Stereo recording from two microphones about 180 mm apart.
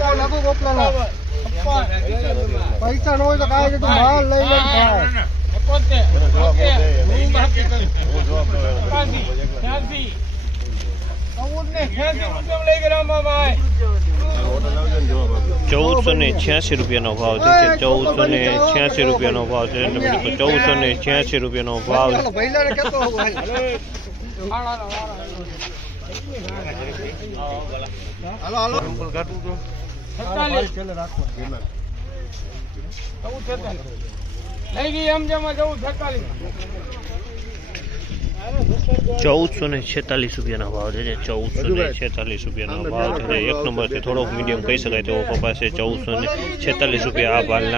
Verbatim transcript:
પૈસા ન હોય તો કાંઈ તું માલ લઈ લે ચૌદસો ને છ્યાસી રૂપિયાનો ભાવ છે ચૌદસો ને છ્યાસી રૂપિયાનો ભાવ છે ચૌદસો ને છ્યાસી રૂપિયાનો ભાવ ચૌદસો ને છેતાલીસ રૂપિયાનો ભાવ છે ચૌદસો ને છેતાલીસ રૂપિયાનો ભાવ છે એક નંબર છે થોડોક મીડિયમ કહી શકાય તેવો કપાસ છે ચૌદસો ને છેતાલીસ રૂપિયા આ ભાલના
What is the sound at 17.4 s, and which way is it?
A man's voice, 65° left (ahead or behind).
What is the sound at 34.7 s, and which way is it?
Speech, centre (ahead or behind).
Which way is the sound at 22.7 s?
Centre (ahead or behind).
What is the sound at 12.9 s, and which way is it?
Speech, 10° right (ahead or behind).